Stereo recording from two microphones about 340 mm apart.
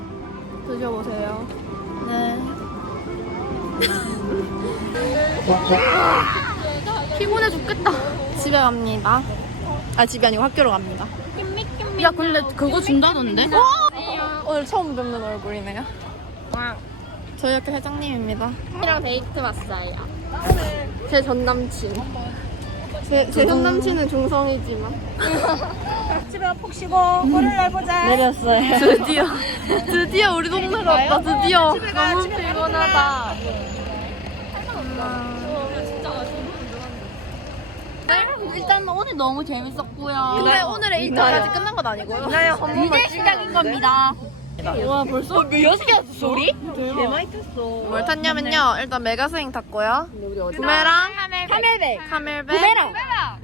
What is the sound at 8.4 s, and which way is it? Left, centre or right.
Speech, centre.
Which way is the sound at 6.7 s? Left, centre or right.
Centre.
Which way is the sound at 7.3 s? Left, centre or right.
Centre.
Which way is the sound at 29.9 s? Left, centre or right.
Centre.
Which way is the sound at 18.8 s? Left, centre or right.
Centre.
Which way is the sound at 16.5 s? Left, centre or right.
Centre.